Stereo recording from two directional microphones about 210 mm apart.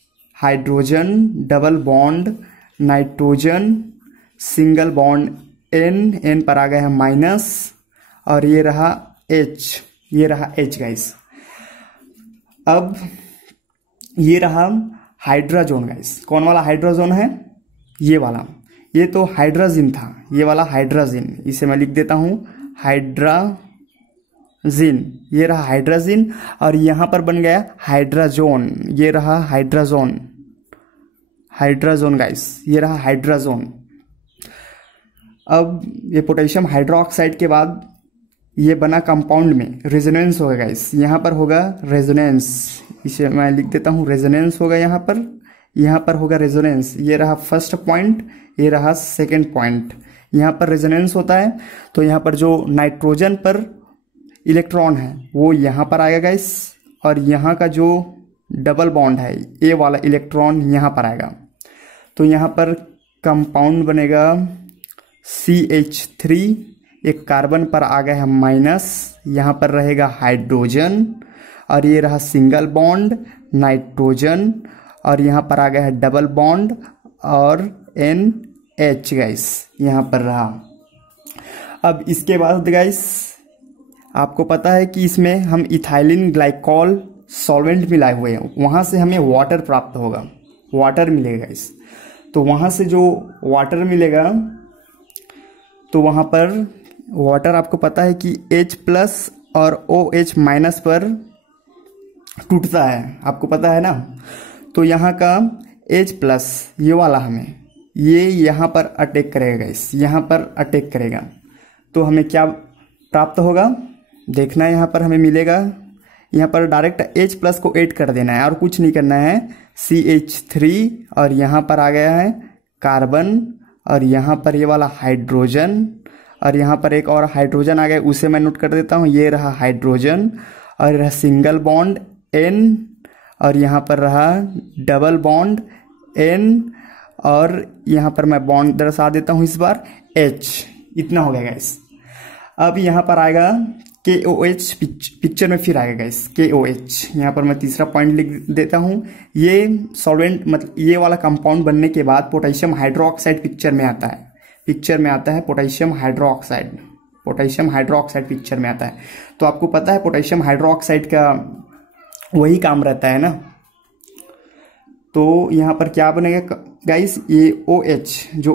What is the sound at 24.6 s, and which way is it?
Speech, 45° right (ahead or behind).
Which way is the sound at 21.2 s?
45° right (ahead or behind).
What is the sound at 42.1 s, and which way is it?
Speech, 45° right (ahead or behind).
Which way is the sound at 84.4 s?
45° right (ahead or behind).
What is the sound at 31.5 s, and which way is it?
Speech, 45° right (ahead or behind).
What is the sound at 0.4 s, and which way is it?
Speech, 45° right (ahead or behind).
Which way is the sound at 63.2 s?
45° right (ahead or behind).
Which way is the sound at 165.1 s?
45° right (ahead or behind).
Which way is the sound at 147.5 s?
45° right (ahead or behind).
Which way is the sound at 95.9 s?
40° right (ahead or behind).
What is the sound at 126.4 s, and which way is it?
Speech, 45° right (ahead or behind).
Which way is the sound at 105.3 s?
45° right (ahead or behind).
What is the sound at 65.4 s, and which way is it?
Speech, 45° right (ahead or behind).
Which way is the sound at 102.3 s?
45° right (ahead or behind).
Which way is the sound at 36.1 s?
45° right (ahead or behind).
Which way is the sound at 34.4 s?
45° right (ahead or behind).